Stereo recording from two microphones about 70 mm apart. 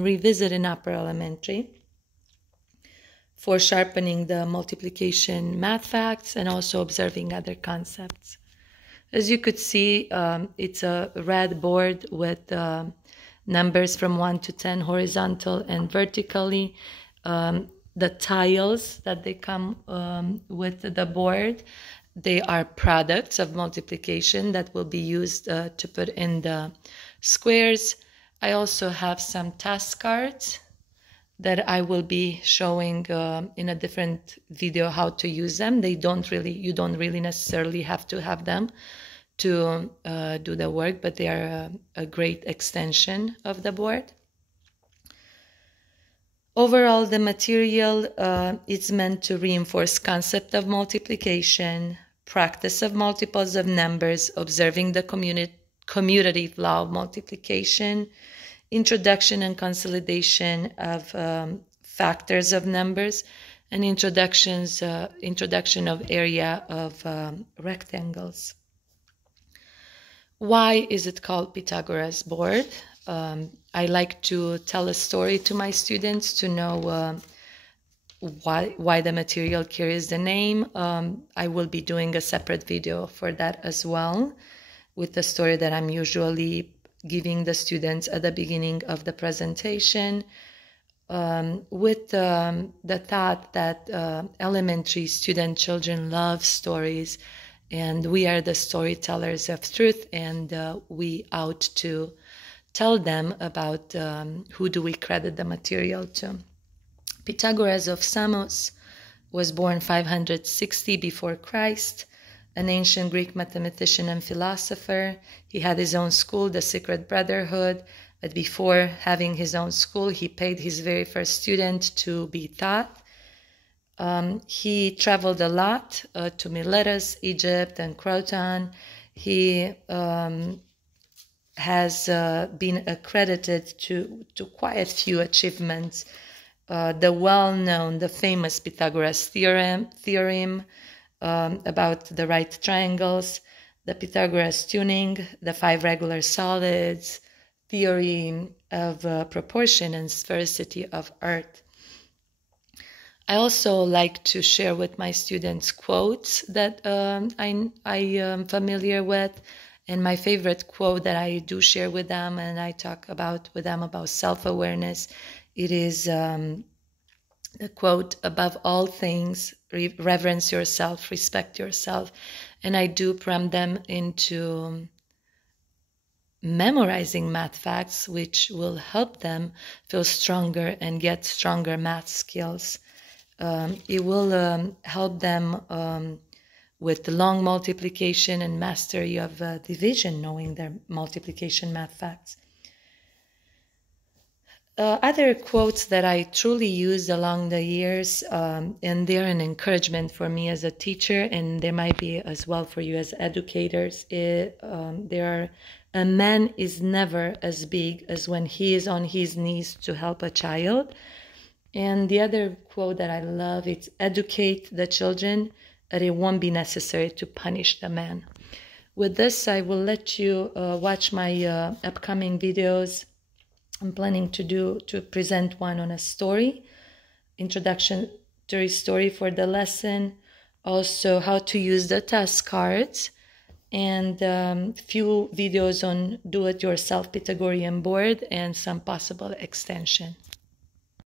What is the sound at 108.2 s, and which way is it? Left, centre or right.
Speech, left.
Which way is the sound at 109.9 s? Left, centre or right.
Centre.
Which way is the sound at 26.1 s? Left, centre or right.
Centre.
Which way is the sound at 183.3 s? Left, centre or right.
Left.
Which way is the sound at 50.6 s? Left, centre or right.
Left.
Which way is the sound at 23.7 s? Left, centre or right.
Left.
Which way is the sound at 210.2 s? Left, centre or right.
Left.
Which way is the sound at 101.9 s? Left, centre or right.
Left.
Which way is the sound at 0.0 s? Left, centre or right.
Centre.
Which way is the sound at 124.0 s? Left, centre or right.
Left.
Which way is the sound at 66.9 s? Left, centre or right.
Left.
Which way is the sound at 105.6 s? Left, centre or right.
Left.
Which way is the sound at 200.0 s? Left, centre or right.
Left.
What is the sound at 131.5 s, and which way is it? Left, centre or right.
Speech, left.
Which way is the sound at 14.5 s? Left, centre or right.
Left.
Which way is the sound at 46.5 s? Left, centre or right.
Left.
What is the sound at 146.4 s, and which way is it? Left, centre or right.
Speech, left.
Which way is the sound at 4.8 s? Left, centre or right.
Left.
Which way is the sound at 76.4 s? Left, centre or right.
Left.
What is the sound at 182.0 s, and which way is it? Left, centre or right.
Speech, left.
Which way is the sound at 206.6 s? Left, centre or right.
Left.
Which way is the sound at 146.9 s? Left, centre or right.
Left.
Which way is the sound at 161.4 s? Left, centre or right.
Left.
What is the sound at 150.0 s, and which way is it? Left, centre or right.
Speech, left.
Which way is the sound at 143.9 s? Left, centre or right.
Left.